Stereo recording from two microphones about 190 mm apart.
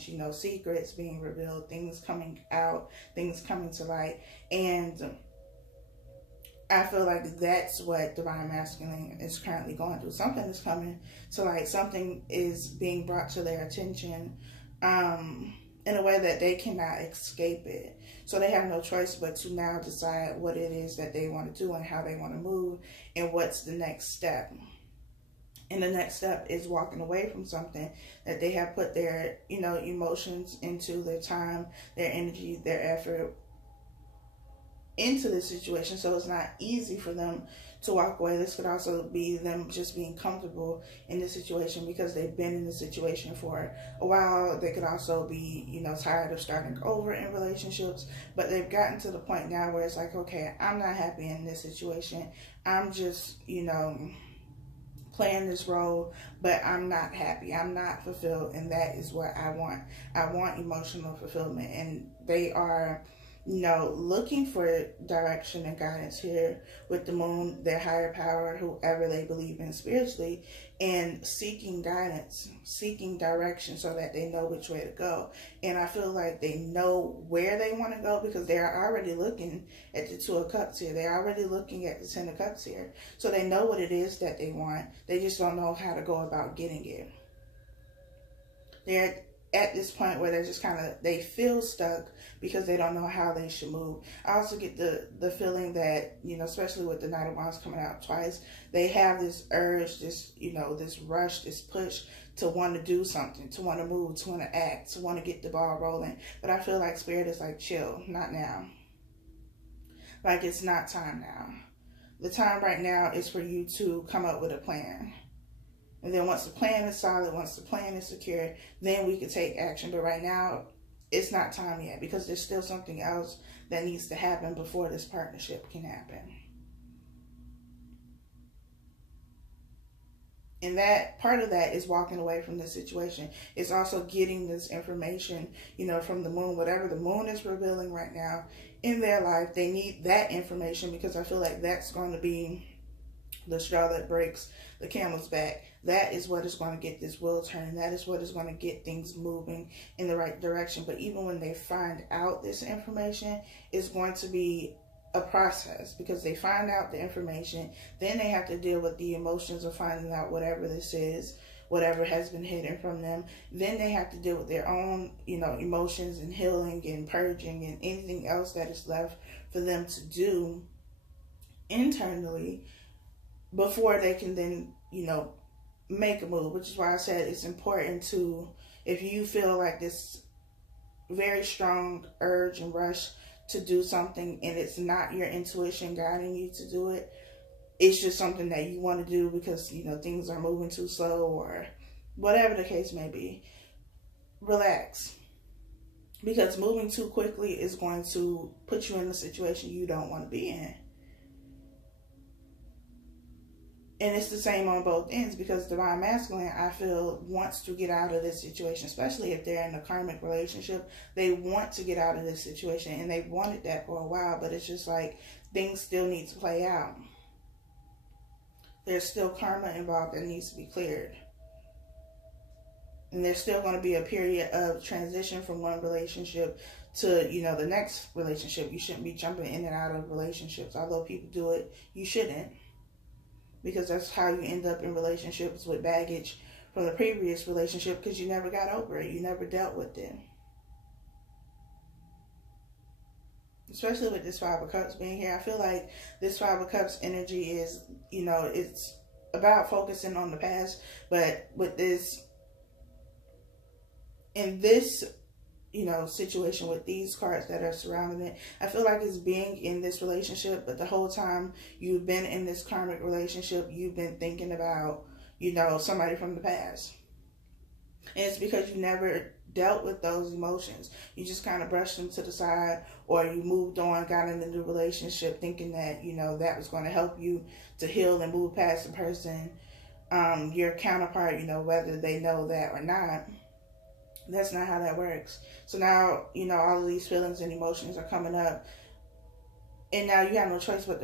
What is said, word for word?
you know, secrets being revealed, things coming out, things coming to light. And I feel like that's what Divine Masculine is currently going through. Something is coming to light. Something is being brought to their attention um, in a way that they cannot escape it. So they have no choice but to now decide what it is that they want to do and how they want to move and what's the next step. And the next step is walking away from something that they have put their, you know, emotions into, their time, their energy, their effort into this situation. So it's not easy for them to walk away. This could also be them just being comfortable in the situation because they've been in the situation for a while. They could also be, you know, tired of starting over in relationships, but they've gotten to the point now where it's like, okay, I'm not happy in this situation. I'm just, you know, playing this role, but I'm not happy. I'm not fulfilled, and that is what I want. I want emotional fulfillment, and they are, you know, looking for direction and guidance here with the moon, their higher power, whoever they believe in spiritually, and seeking guidance, seeking direction so that they know which way to go. And I feel like they know where they want to go because they're already looking at the Two of Cups here. They're already looking at the Ten of Cups here. So they know what it is that they want. They just don't know how to go about getting it. They're at this point where they're just kind of, they feel stuck because they don't know how they should move. I also get the, the feeling that, you know, especially with the Knight of Wands coming out twice, they have this urge, this, you know, this rush, this push to want to do something, to want to move, to want to act, to want to get the ball rolling. But I feel like Spirit is like, chill, not now. Like, it's not time now. The time right now is for you to come up with a plan. And then once the plan is solid, once the plan is secure, then we can take action. But right now, it's not time yet because there's still something else that needs to happen before this partnership can happen. And that part of that is walking away from this situation. It's also getting this information, you know, from the moon, whatever the moon is revealing right now in their life. They need that information because I feel like that's going to be the straw that breaks the camel's back. That is what is going to get this wheel turning. That is what is going to get things moving in the right direction. But even when they find out this information, it's going to be a process because they find out the information. Then they have to deal with the emotions of finding out whatever this is, whatever has been hidden from them. Then they have to deal with their own, you know, emotions and healing and purging and anything else that is left for them to do internally before they can then, you know, make a move, which is why I said it's important to, if you feel like this very strong urge and rush to do something and it's not your intuition guiding you to do it, it's just something that you want to do because, you know, things are moving too slow or whatever the case may be, relax. Because moving too quickly is going to put you in a situation you don't want to be in. And it's the same on both ends because Divine Masculine, I feel, wants to get out of this situation, especially if they're in a karmic relationship. They want to get out of this situation and they've wanted that for a while, but it's just like things still need to play out. There's still karma involved that needs to be cleared. And there's still going to be a period of transition from one relationship to, you know, the next relationship. You shouldn't be jumping in and out of relationships. Although people do it, you shouldn't. Because that's how you end up in relationships with baggage from the previous relationship because you never got over it. You never dealt with it. Especially with this Five of Cups being here. I feel like this Five of Cups energy is, you know, it's about focusing on the past. But with this, in this, you know, situation with these cards that are surrounding it, I feel like it's being in this relationship, but the whole time you've been in this karmic relationship, you've been thinking about, you know, somebody from the past. And it's because you never dealt with those emotions. You just kind of brushed them to the side, or you moved on, got in a new relationship thinking that, you know, that was going to help you to heal and move past the person, um, your counterpart, you know, whether they know that or not. That's not how that works. So now, you know, all of these feelings and emotions are coming up. And now you have no choice but to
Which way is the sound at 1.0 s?
45° right (ahead or behind).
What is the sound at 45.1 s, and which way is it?
Speech, 50° right (ahead or behind).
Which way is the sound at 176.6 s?
50° right (ahead or behind).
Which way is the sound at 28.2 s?
50° right (ahead or behind).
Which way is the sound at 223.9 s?
50° right (ahead or behind).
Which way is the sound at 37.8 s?
50° right (ahead or behind).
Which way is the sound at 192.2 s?
50° right (ahead or behind).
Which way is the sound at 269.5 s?
50° right (ahead or behind).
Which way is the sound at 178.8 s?
50° right (ahead or behind).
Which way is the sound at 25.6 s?
50° right (ahead or behind).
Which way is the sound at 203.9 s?
50° right (ahead or behind).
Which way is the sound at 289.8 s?
50° right (ahead or behind).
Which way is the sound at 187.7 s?
50° right (ahead or behind).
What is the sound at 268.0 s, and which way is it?
Speech, 50° right (ahead or behind).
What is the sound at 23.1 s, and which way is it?
Speech, 50° right (ahead or behind).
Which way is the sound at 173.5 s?
50° right (ahead or behind).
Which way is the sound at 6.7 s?
50° right (ahead or behind).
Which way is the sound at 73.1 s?
50° right (ahead or behind).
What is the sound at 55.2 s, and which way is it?
Speech, 50° right (ahead or behind).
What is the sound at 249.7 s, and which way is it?
Speech, 45° right (ahead or behind).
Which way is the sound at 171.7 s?
50° right (ahead or behind).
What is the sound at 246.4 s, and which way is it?
Speech, 50° right (ahead or behind).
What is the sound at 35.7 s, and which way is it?
Speech, 50° right (ahead or behind).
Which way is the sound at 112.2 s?
50° right (ahead or behind).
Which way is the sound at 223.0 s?
50° right (ahead or behind).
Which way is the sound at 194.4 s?
50° right (ahead or behind).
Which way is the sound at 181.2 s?
50° right (ahead or behind).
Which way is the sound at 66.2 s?
40° right (ahead or behind).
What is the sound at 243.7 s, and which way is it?
Speech, 55° right (ahead or behind).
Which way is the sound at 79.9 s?
50° right (ahead or behind).